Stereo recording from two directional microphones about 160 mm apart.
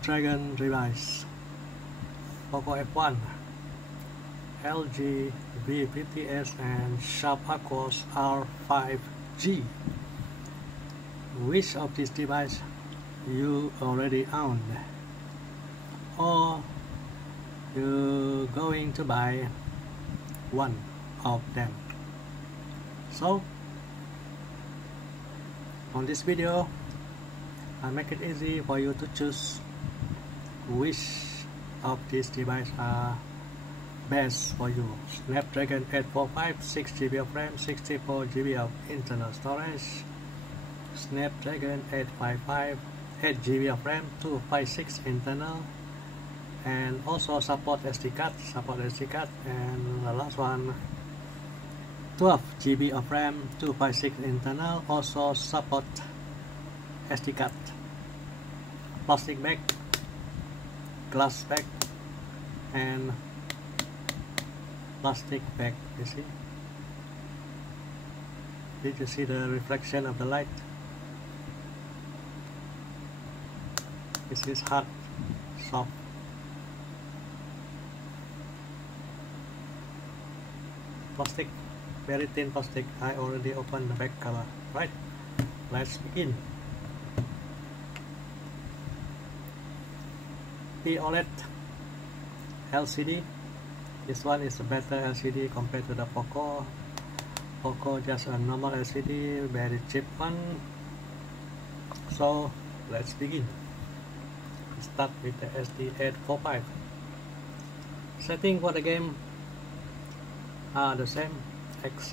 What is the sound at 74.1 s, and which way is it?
Speech, 15° right (ahead or behind).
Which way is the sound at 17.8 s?
25° right (ahead or behind).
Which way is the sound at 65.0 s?
20° right (ahead or behind).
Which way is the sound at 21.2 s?
20° right (ahead or behind).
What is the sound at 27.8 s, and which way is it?
Speech, 20° right (ahead or behind).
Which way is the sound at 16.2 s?
25° right (ahead or behind).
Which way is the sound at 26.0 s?
20° right (ahead or behind).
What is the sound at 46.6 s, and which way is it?
Speech, 15° right (ahead or behind).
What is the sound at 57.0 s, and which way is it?
Speech, 25° right (ahead or behind).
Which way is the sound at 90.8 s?
20° right (ahead or behind).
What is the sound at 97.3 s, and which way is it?
Speech, 25° right (ahead or behind).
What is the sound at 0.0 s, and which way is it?
Speech, 20° right (ahead or behind).